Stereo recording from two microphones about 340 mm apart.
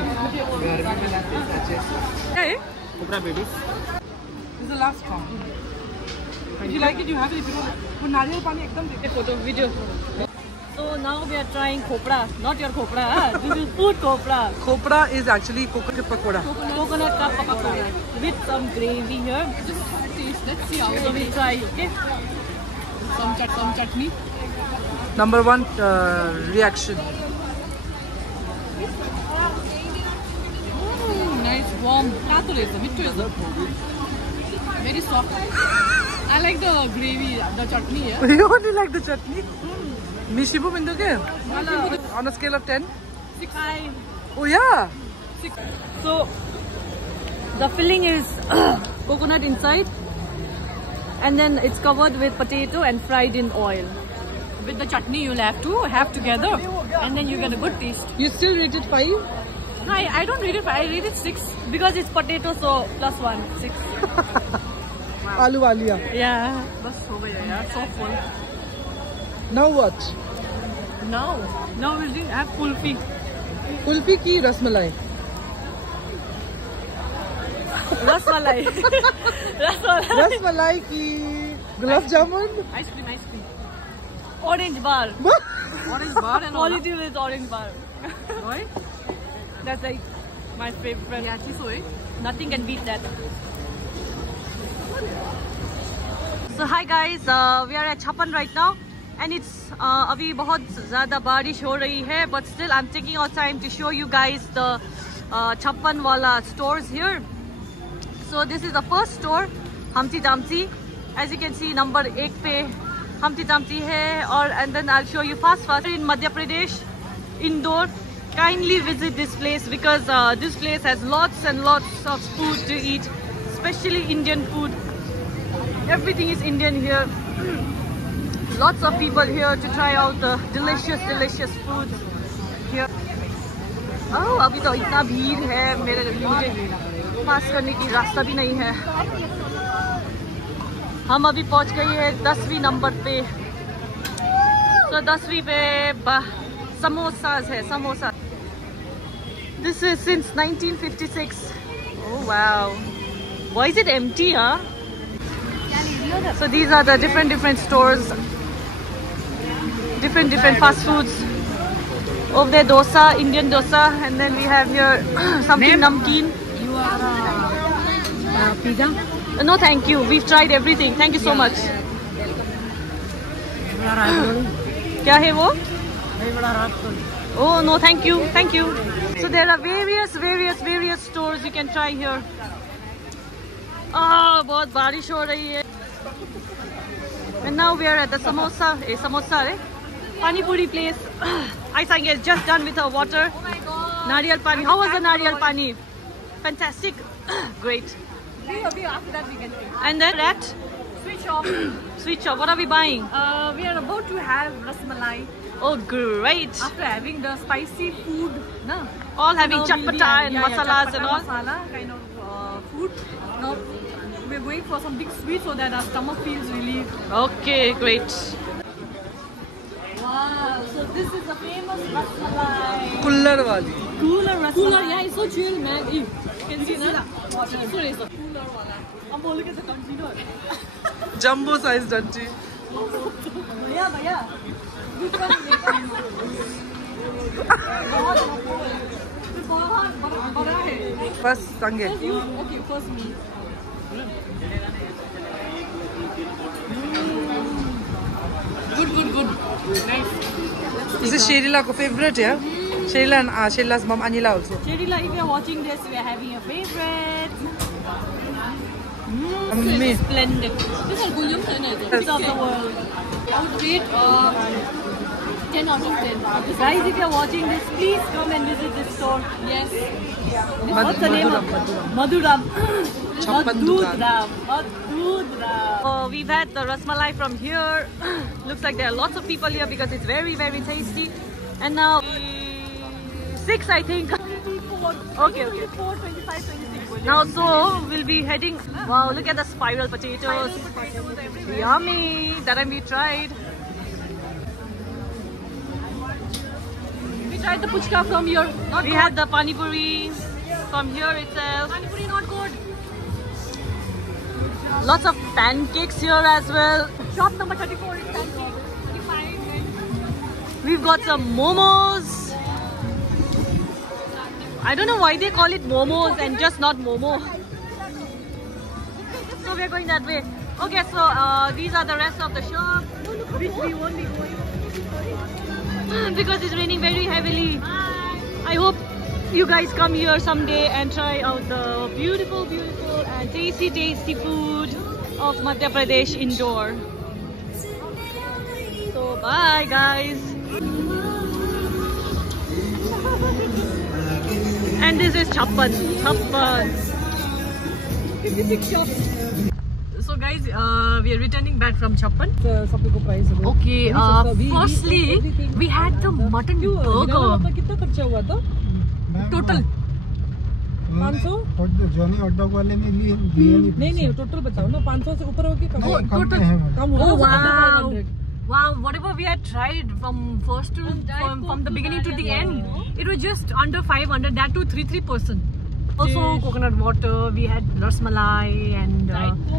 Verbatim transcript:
Hey? Cobra babies. This is the last one. If you like it, you have it. If you don't, put nariyal pani ekdam dekhe. Photo, video. So now we are trying khopra. Not your khopra. Huh? This is food khopra. Khopra is actually coconut pakoda. Coconut, coconut ka pakoda with some gravy here. Just taste. Let's see how. So we try. Okay. Some chat, some chutney. Number one uh, reaction. Mm, nice, warm. Very soft. I like the gravy, the chutney. Yeah? You only like the chutney? Mm. Mishibu bindu ke? On a scale of ten? Six. Five. Oh yeah. Six. So the filling is coconut inside, and then it's covered with potato and fried in oil. With the chutney, you'll have to have together, and then you get a good taste. You still rate it five? No, I, I don't rate it five. I rate it six because it's potato, so plus one, six. Wow. Aloo alia. Yeah, that's so good. Yeah, so full. Now what? Now, now we'll have kulfi. Kulfi ki rasmalai. Rasmalai. Rasmalai. Rasmalai ki gulab jamun. Ice cream, ice cream. Orange bar. Orange bar and quality with orange bar. Right? That's like my favorite. Yeah, so nothing can beat that. So hi guys, uh, we are at Chapan right now, and it's uh, abhi bahut zyada barish ho rahi hai, but still I'm taking our time to show you guys the uh, Chapan wala stores here. So this is the first store, Humpty Dumpty. As you can see, number one pe Humpty Dumpty hai, or and then I'll show you fast fast in Madhya Pradesh, Indore. Kindly visit this place because uh, this place has lots and lots of food to eat, especially Indian food. Everything is Indian here. Lots of people here to try out the delicious, delicious food here. Oh, अभी तो इतना भीड़ है, मेरे मुझे पास करने की रास्ता भी नहीं है. हम अभी पहुंच गए हैं दसवीं नंबर पे. So दसवीं पे samosas है, samosa. This is since nineteen fifty-six. Oh wow. Why is it empty, huh? So these are the different different stores, different different fast foods. Over there dosa, Indian dosa, and then we have here something namkeen. You are uh, uh, pizza? Uh, no, thank you. We've tried everything. Thank you so much. क्या है वो? Oh no, thank you, thank you. So there are various, various, various stores you can try here. Ah, बहुत बारिश हो रही है. And now we are at the samosa, eh, samosa, eh? Pani Puri place. Aisang is just done with her water. Oh my god. Nariyal pani. How was the nariyal pani? Fantastic. Great. After that we can take. And then that? Sweet shop. Sweet shop. What are we buying? Uh, we are about to have rasmalai. Oh, great. After having the spicy food. No? All having chatpata and yeah, masalas yeah, and all. Masala kind of uh, food. Now we're going for some big sweet so that our stomach feels relieved. Okay, great. Wow, so this is the famous rasmalai. Cooler wali. Cooler rasmalai. Cooler, yeah, it's so chill, man. You can see that. So it's a cooler wala. Ammo, look at the container. Jumbo size dunchi. Bhaiya, bhaiya. Which one is it? First, Sange. First you? Okay, first me. Good, good, good. Nice. This is Sherila's favorite, yeah? Mm. Sherila and uh, Sherila's mom Anila also. Sherila, if you are watching this, we are having a favorite. Mm. Amazing. Splendid. This is Gulyum Pizza of the world. I would rate uh, ten out of ten. Guys, if you are watching this, please come and visit this store. Yes. Mad What's the name? Madhuram. Madhuram. Madhuram. Oh, we've had the rasmalai from here. Looks like there are lots of people here because it's very, very tasty. And now six, I think. Okay, okay. Now, so we'll be heading. Wow, look at the spiral potatoes. Spiral potatoes Yummy. That time we tried. We tried the puchka from here. Not we good. had the pani puri from here itself. Pani puri not good. Lots of pancakes here as well. Shop number thirty-four is pancake. thirty-five. We've got some momos. I don't know why they call it momos and just not momo. So we're going that way. Okay, so uh, these are the rest of the shop, which we won't be going because it's raining very heavily. I hope you guys come here someday and try out the beautiful, beautiful and tasty, tasty food of Madhya Pradesh indoor. So bye guys. And this is chappan. Chappan. So guys, uh, we are returning back from Chappan. Okay, uh, firstly, we had the mutton burger. Total. पाँच सौ Johnny hot dog वाले में लिए नहीं नहीं total बताओ ना पाँच सौ से ऊपर होके कम टोटल कम हो wow wow whatever we had tried from first to from, from the beginning to the end it was just under five hundred, that too three three person. Also coconut water, we had rasmalai and uh,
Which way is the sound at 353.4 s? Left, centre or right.
Centre.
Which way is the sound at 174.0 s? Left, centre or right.
Centre.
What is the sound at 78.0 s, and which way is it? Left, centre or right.
Speech, centre.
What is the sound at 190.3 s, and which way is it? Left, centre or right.
Speech, centre.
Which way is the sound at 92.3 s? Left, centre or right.
Centre.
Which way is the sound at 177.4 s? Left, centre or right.
Centre.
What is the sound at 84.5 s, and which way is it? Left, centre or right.
Speech, centre.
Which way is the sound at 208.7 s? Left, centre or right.
Centre.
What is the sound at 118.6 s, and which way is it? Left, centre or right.
Speech, centre.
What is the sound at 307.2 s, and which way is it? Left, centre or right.
Speech, centre.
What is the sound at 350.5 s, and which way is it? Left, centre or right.
Speech, centre.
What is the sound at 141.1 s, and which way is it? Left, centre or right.
Speech, centre.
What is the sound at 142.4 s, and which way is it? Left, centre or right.
Speech, centre.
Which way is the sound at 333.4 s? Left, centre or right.
Centre.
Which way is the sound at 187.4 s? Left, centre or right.
Centre.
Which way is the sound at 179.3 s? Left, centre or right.
Centre.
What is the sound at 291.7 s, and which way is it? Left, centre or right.
Speech, centre.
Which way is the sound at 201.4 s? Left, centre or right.
Centre.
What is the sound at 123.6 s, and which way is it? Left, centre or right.
Speech, centre.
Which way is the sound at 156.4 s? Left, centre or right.
Centre.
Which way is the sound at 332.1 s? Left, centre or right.
Centre.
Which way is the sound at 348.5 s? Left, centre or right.
Left.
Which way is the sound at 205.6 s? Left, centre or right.
Centre.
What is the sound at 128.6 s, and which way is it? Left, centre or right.
Speech, centre.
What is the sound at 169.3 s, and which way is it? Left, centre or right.
Speech, centre.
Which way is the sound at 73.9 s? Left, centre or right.
Centre.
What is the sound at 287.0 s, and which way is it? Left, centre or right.
Speech, centre.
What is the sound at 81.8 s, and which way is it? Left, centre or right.
Speech, centre.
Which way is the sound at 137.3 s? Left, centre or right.
Centre.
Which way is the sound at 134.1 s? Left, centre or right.
Centre.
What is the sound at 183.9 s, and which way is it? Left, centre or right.
Speech, centre.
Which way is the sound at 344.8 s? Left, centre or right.
Centre.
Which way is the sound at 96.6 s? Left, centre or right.
Centre.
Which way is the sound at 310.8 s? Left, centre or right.
Centre.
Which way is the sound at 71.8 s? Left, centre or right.
Centre.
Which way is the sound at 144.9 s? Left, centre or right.
Centre.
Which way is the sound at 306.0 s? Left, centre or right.
Centre.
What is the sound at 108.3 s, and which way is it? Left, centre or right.
A woman's voice, centre.